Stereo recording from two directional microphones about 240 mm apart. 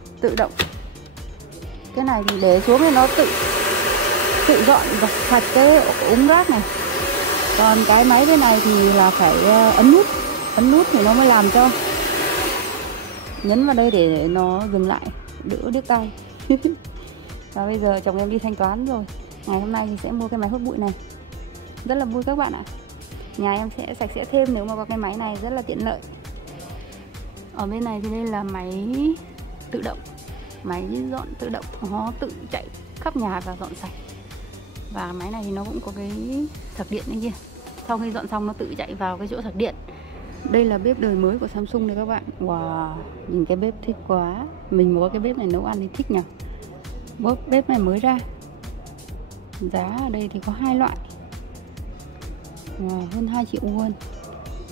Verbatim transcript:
tự động. Cái này thì để xuống thì nó tự tự dọn sạch cái ống rác này. Còn cái máy bên này thì là phải ấn nút, ấn nút thì nó mới làm cho. Nhấn vào đây để nó dừng lại, đỡ đứt tay. Và bây giờ chồng em đi thanh toán rồi. Ngày hôm nay thì sẽ mua cái máy hút bụi này. Rất là vui các bạn ạ. Nhà em sẽ sạch sẽ thêm nếu mà có cái máy này, rất là tiện lợi. Ở bên này thì đây là máy tự động, máy dọn tự động, nó tự chạy khắp nhà và dọn sạch. Và máy này thì nó cũng có cái sạc điện bên kia. Sau khi dọn xong nó tự chạy vào cái chỗ sạc điện. Đây là bếp đời mới của Samsung này các bạn. Wow, nhìn cái bếp thích quá. Mình mua cái bếp này nấu ăn thì thích nhỉ. Bếp này mới ra. Giá ở đây thì có hai loại. Wow, hơn hai triệu won.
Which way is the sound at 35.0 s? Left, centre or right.
Centre.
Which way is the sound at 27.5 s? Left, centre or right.
Centre.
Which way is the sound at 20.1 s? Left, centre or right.
Right.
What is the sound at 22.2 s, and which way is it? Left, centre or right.
Speech, centre.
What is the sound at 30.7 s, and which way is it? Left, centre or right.
Speech, centre.